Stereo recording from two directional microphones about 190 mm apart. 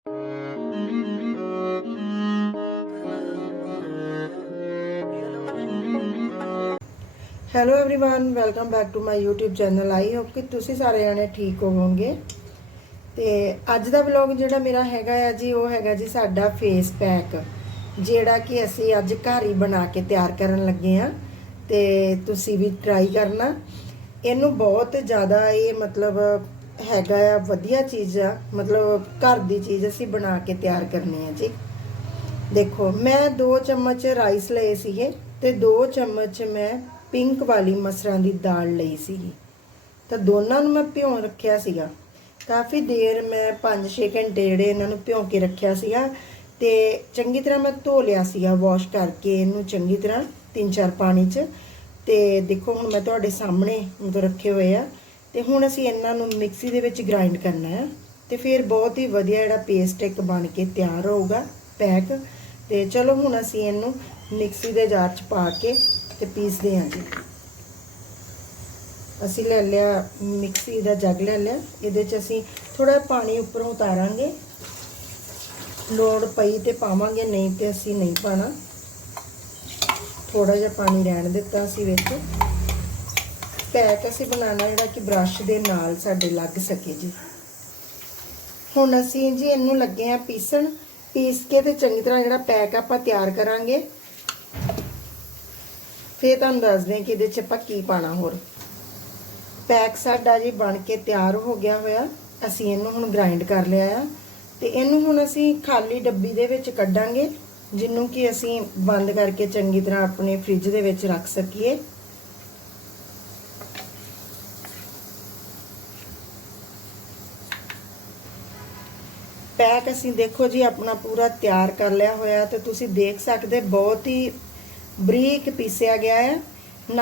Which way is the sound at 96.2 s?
40° left (ahead or behind).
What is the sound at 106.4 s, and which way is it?
Speech, 30° left (ahead or behind).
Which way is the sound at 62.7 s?
40° left (ahead or behind).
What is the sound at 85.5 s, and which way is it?
A woman's voice, 40° left (ahead or behind).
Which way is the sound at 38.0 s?
35° left (ahead or behind).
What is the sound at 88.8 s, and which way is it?
A woman's voice, 40° left (ahead or behind).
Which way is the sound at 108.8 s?
35° left (ahead or behind).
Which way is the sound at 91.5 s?
30° left (ahead or behind).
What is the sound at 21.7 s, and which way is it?
Speech, 40° left (ahead or behind).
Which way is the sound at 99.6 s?
35° left (ahead or behind).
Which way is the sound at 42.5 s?
35° left (ahead or behind).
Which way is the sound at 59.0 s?
40° left (ahead or behind).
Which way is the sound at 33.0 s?
35° left (ahead or behind).